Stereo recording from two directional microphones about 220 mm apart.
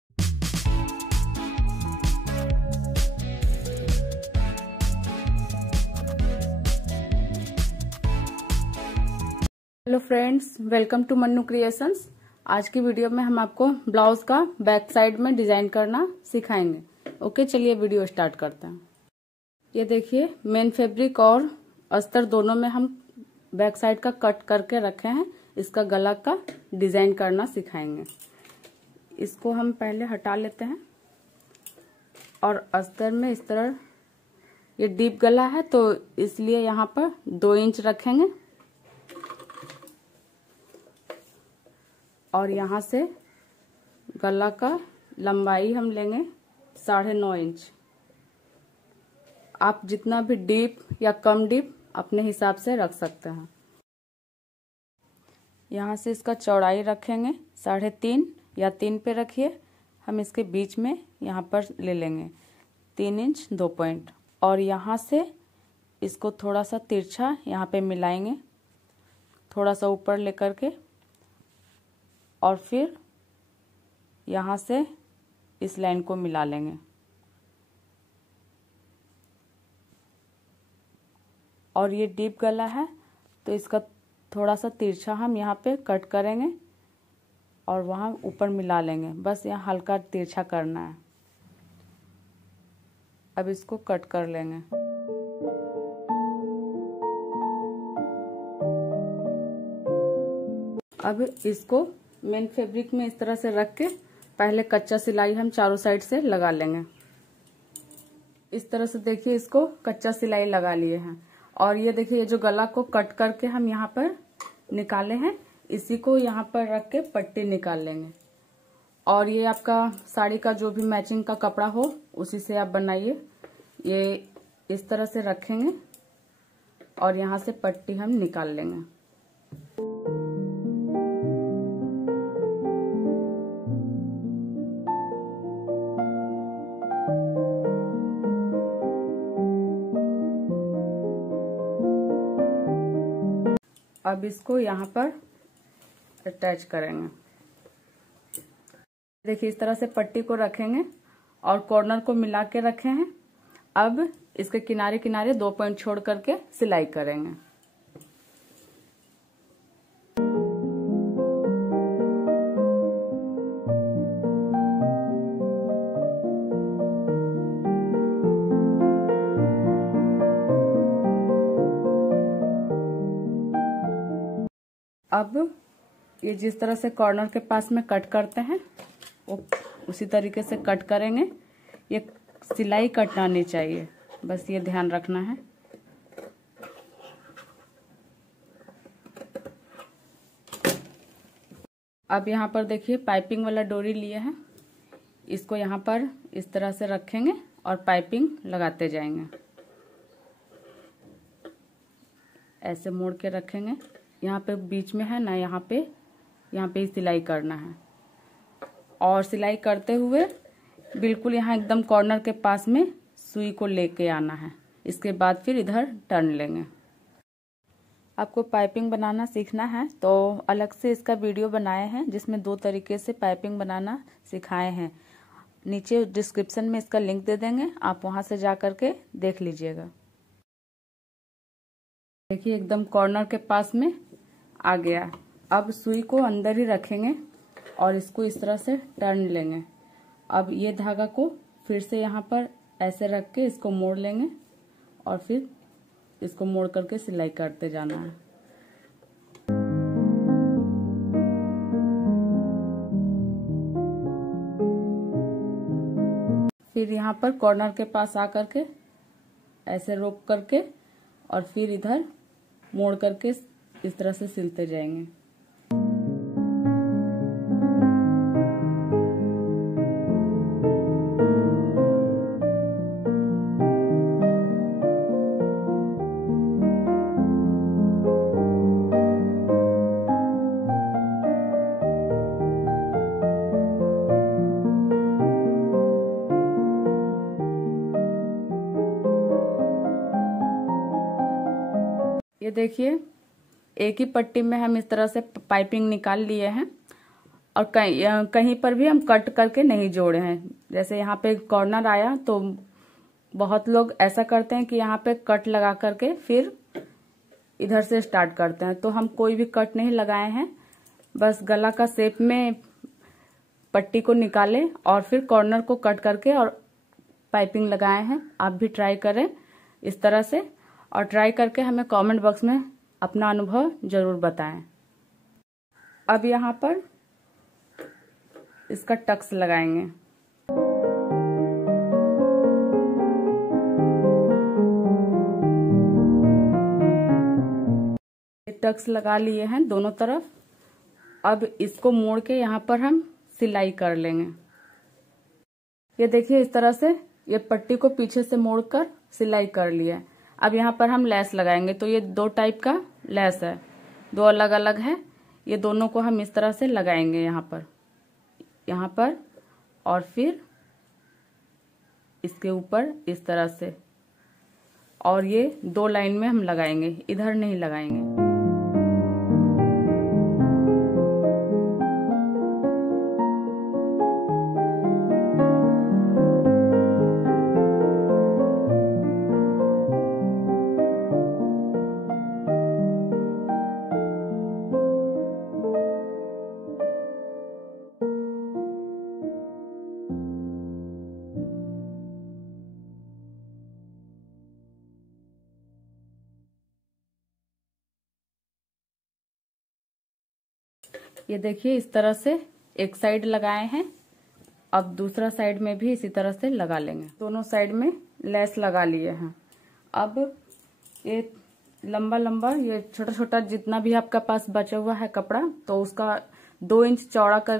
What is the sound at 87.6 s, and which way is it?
A woman's voice, 5° right (ahead or behind).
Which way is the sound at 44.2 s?
15° left (ahead or behind).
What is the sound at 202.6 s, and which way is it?
Speech, centre (ahead or behind).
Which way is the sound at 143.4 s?
5° right (ahead or behind).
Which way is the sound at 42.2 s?
15° left (ahead or behind).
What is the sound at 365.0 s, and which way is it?
Speech, 5° right (ahead or behind).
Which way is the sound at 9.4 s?
Centre (ahead or behind).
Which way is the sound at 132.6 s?
10° right (ahead or behind).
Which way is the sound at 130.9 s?
10° right (ahead or behind).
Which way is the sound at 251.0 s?
Centre (ahead or behind).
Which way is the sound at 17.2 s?
25° left (ahead or behind).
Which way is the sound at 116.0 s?
15° right (ahead or behind).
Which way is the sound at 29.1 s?
10° left (ahead or behind).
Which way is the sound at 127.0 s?
15° right (ahead or behind).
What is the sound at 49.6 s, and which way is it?
Speech, 15° left (ahead or behind).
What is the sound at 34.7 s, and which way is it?
Speech, 15° left (ahead or behind).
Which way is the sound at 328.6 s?
10° right (ahead or behind).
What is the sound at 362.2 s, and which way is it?
Speech, 5° right (ahead or behind).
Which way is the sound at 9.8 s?
10° left (ahead or behind).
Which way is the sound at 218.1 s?
Centre (ahead or behind).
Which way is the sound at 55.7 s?
Centre (ahead or behind).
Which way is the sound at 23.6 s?
10° left (ahead or behind).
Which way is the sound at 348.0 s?
15° right (ahead or behind).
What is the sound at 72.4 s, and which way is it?
A woman's voice, 5° right (ahead or behind).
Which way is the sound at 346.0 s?
10° right (ahead or behind).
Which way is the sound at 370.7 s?
10° right (ahead or behind).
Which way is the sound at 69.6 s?
Centre (ahead or behind).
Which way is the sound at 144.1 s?
10° right (ahead or behind).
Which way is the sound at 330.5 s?
10° right (ahead or behind).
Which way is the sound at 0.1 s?
Centre (ahead or behind).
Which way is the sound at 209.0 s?
Centre (ahead or behind).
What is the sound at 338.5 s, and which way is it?
Speech, 10° right (ahead or behind).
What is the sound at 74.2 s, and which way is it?
A woman's voice, centre (ahead or behind).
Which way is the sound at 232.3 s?
25° right (ahead or behind).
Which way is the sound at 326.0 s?
10° right (ahead or behind).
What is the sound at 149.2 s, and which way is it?
A woman's voice, 10° right (ahead or behind).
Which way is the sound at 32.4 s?
10° left (ahead or behind).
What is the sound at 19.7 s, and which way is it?
Speech, 25° left (ahead or behind).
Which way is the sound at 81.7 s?
10° right (ahead or behind).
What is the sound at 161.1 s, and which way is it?
Music, 10° right (ahead or behind).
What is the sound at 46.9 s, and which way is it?
A woman's voice, 20° left (ahead or behind).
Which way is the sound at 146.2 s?
15° right (ahead or behind).